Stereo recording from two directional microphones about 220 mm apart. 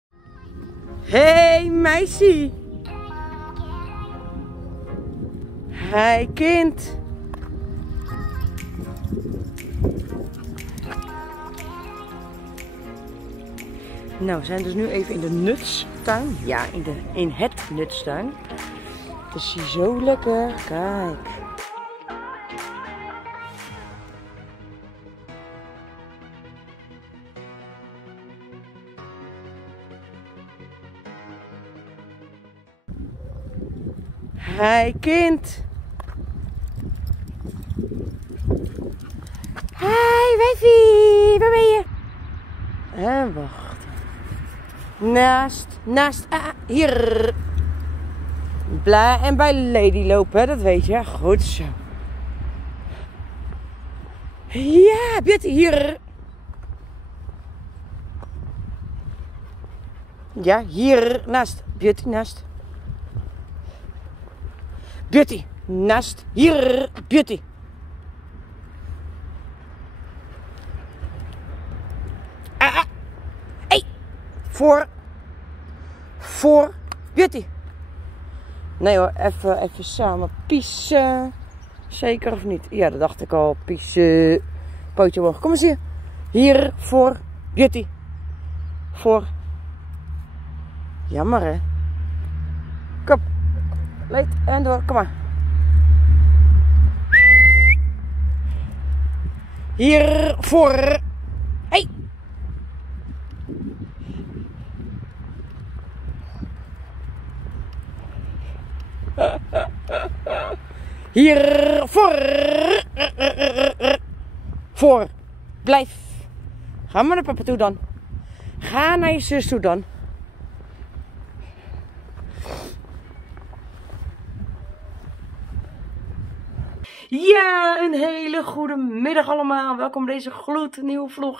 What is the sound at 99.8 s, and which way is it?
Speech, centre (ahead or behind).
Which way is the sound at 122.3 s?
Centre (ahead or behind).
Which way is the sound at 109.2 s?
Centre (ahead or behind).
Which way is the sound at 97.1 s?
5° right (ahead or behind).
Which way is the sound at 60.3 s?
Centre (ahead or behind).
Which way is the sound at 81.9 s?
10° right (ahead or behind).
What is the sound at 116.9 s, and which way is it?
Speech, 5° right (ahead or behind).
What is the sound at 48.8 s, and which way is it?
Speech, 5° right (ahead or behind).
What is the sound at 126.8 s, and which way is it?
Speech, centre (ahead or behind).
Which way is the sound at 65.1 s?
Centre (ahead or behind).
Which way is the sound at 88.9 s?
5° right (ahead or behind).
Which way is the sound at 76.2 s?
Centre (ahead or behind).